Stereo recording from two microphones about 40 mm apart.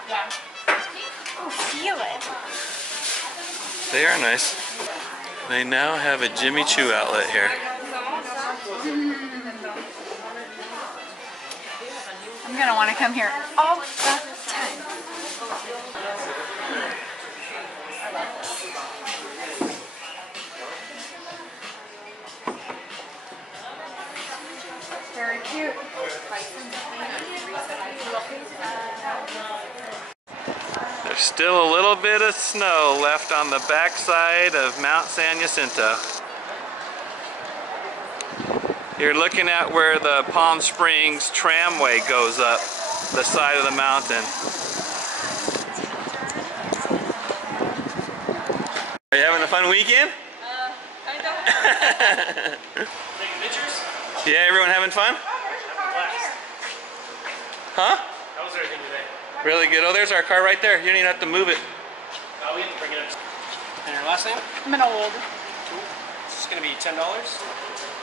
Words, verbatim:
Oh, feel it. They are nice. They now have a Jimmy Choo outlet here. I'm gonna want to come here all the time. Very cute. There's still a little bit of snow left on the backside of Mount San Jacinto. You're looking at where the Palm Springs tramway goes up the side of the mountain. Are you having a fun weekend? Uh, kind of. Taking pictures? Yeah, everyone having fun? Huh? How was everything today? Really good. Oh, there's our car right there. You don't even have to move it. Oh, we didn't bring it up. And your last name? Minold. Cool. It's just going to be ten dollars.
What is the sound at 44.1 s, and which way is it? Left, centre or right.
Vehicle, right.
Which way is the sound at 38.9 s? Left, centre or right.
Right.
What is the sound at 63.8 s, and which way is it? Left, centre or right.
Speech, right.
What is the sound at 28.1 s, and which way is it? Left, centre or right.
Speech, centre.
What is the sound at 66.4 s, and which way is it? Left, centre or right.
Speech, right.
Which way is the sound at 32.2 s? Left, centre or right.
Right.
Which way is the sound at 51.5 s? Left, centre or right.
Right.